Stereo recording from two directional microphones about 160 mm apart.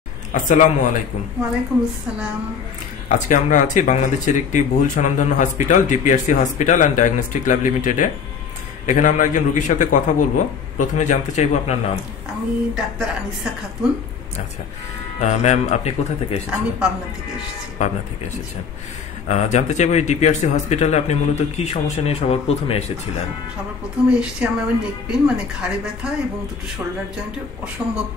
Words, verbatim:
আসসালামু আলাইকুম। ওয়ালাইকুম আসসালাম। আজকে আমরা আছি বাংলাদেশের একটি বহুল স্বনামধন্য hospital DPRC hospital and diagnostic lab লিমিটেডে। এখানে আমরা একজন রোগীর সাথে কথা বলবো। প্রথমে জানতে চাইবো আপনার নাম। আমি ডাক্তার আনিসা খাতুন। আচ্ছা ম্যাম, আপনি কোথা থেকে এসেছেন? আমি পাবনা থেকে এসেছি। পাবনা থেকে এসেছেন। জানতে চাইবো এই ডিপিআরসি হসপিটালে আপনি মূলত কি সমস্যা নিয়ে সবার প্রথমে এসেছিলেন? সবার প্রথমে এসেছি আমি আমার নেক পেইন, মানে ঘাড়ে ব্যথা এবং দুটো শোল্ডার জয়েন্টের অসম্ভব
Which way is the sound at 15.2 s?
45° left (ahead or behind).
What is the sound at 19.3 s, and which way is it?
Speech, 45° left (ahead or behind).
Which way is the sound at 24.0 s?
5° right (ahead or behind).